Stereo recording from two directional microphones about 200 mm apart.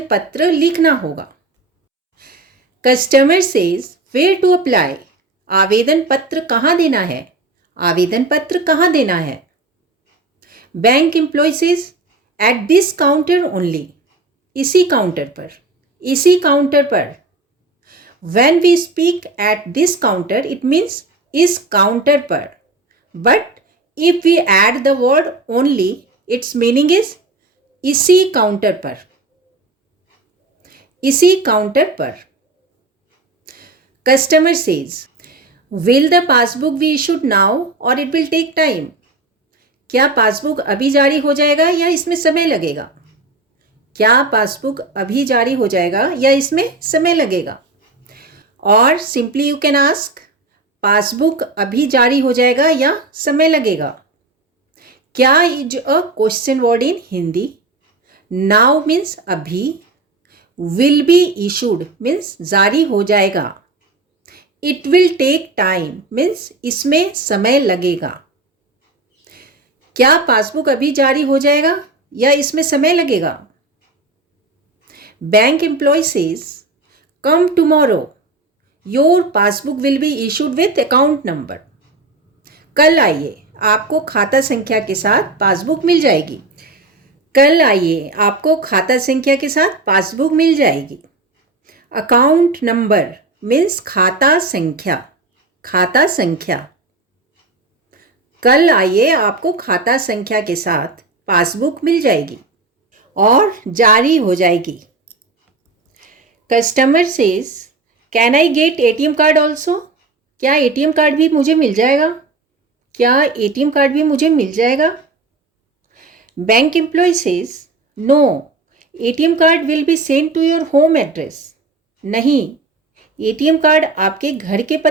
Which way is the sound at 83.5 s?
50° right (ahead or behind).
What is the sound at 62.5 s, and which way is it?
Speech, 50° right (ahead or behind).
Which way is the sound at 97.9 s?
45° right (ahead or behind).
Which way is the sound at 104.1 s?
40° right (ahead or behind).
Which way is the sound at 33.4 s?
45° right (ahead or behind).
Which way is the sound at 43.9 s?
50° right (ahead or behind).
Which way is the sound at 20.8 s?
45° right (ahead or behind).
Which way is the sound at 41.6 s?
45° right (ahead or behind).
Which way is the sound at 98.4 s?
50° right (ahead or behind).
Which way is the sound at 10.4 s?
45° right (ahead or behind).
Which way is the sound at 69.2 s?
45° right (ahead or behind).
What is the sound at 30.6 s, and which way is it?
Speech, 45° right (ahead or behind).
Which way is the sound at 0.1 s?
50° right (ahead or behind).